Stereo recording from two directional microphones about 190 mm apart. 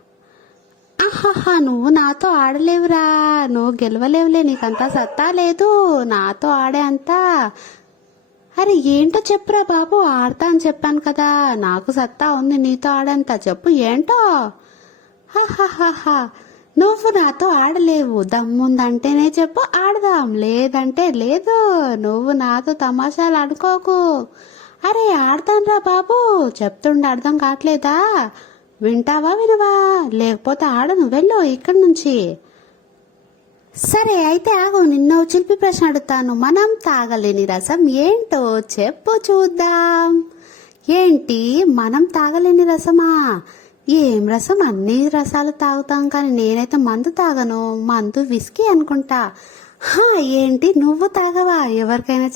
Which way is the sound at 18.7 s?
35° left (ahead or behind).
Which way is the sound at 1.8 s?
45° left (ahead or behind).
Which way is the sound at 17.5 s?
40° left (ahead or behind).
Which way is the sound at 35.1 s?
40° left (ahead or behind).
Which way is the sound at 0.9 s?
45° left (ahead or behind).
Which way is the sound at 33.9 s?
45° left (ahead or behind).